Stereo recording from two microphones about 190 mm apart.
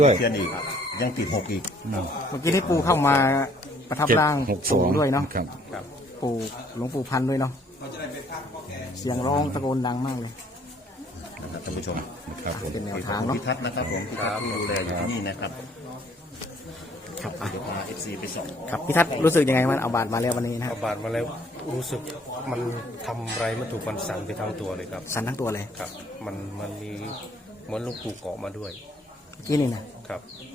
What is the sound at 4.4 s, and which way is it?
Speech, 50° right (ahead or behind).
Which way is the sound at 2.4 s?
15° left (ahead or behind).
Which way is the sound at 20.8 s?
Centre (ahead or behind).